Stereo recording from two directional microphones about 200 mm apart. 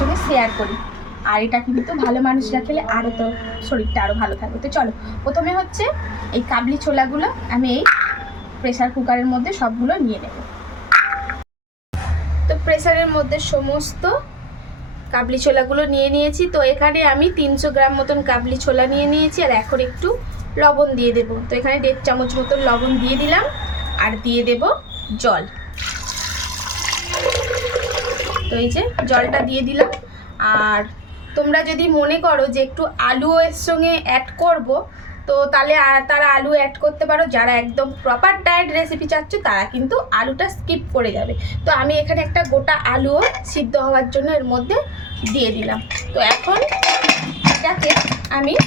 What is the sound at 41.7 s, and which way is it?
A woman's voice, 55° right (ahead or behind).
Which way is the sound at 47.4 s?
15° right (ahead or behind).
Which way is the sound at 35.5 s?
55° right (ahead or behind).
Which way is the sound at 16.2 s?
50° right (ahead or behind).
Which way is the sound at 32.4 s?
55° right (ahead or behind).